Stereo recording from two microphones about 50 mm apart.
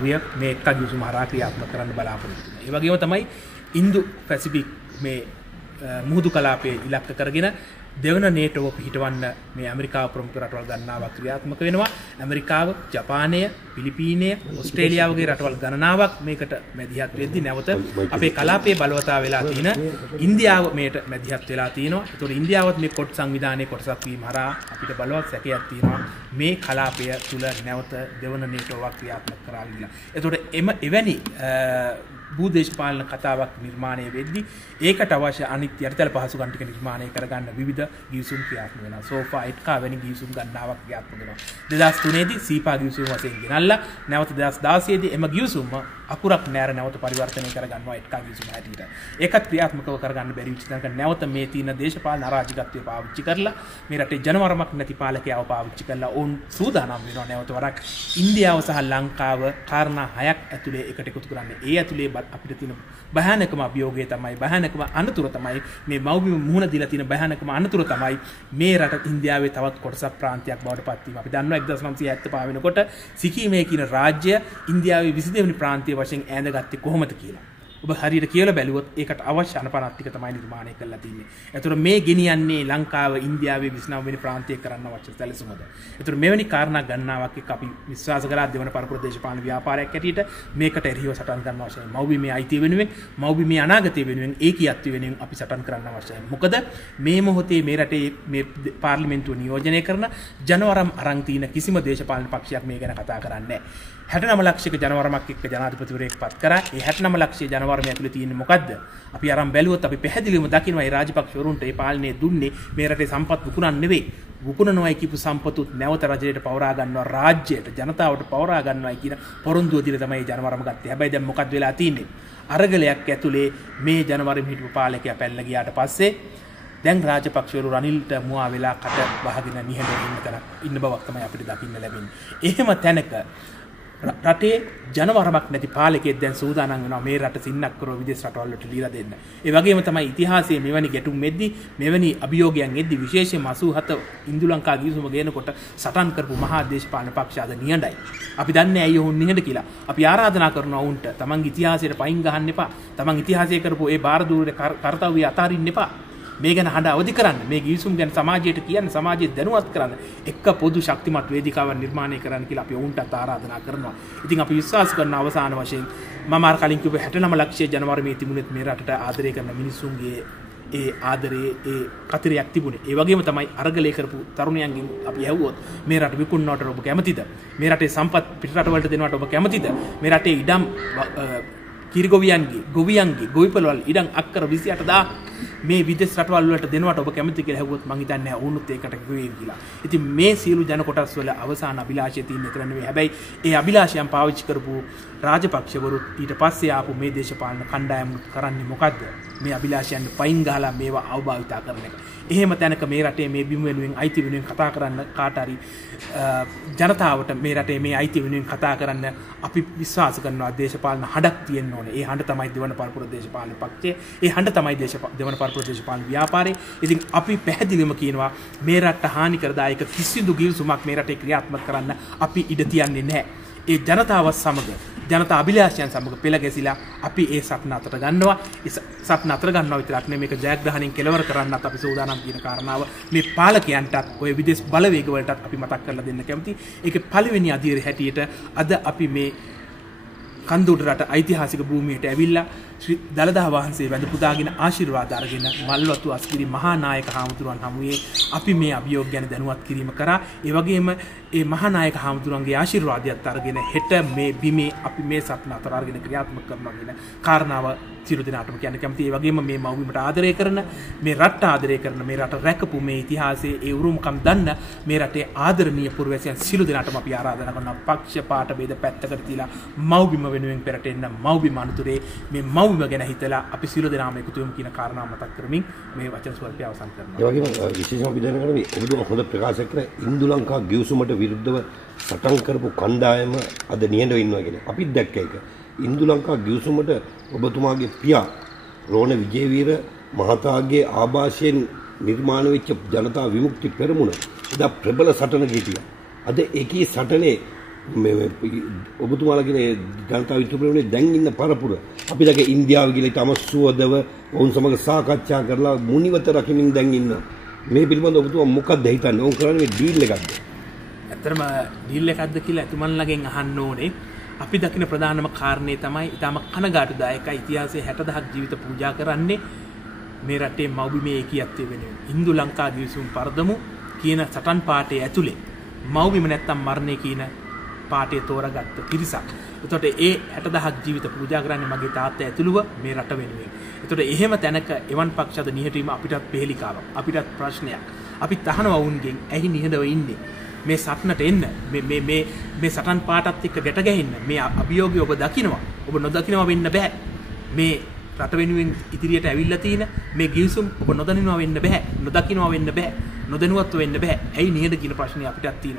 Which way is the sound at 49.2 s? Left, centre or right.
Centre.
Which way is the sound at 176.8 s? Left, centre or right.
Centre.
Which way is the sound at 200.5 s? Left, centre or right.
Right.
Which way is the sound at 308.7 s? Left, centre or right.
Right.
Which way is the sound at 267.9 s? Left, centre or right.
Centre.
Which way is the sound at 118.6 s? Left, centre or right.
Centre.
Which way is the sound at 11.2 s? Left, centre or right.
Centre.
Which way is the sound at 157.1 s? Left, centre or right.
Centre.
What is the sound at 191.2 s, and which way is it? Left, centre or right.
A man's voice, centre.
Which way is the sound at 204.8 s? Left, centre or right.
Centre.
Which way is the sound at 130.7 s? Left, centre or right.
Centre.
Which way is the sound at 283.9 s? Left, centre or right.
Left.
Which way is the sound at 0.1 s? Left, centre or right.
Centre.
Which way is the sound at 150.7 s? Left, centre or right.
Centre.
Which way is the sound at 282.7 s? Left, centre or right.
Right.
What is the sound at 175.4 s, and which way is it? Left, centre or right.
A man's voice, centre.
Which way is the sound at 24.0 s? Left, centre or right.
Left.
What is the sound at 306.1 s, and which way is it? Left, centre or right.
A man's voice, right.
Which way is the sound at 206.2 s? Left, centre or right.
Centre.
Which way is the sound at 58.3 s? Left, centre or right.
Centre.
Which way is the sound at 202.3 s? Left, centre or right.
Centre.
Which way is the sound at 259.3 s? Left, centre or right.
Centre.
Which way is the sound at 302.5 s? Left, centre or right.
Right.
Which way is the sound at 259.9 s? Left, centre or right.
Centre.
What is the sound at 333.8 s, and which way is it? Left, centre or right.
A man's voice, centre.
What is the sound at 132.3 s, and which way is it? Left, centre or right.
A man's voice, centre.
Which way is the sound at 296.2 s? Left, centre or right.
Left.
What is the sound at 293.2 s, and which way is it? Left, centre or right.
Speech, left.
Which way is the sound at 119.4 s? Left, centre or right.
Centre.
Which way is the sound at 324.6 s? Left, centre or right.
Centre.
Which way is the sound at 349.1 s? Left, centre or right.
Centre.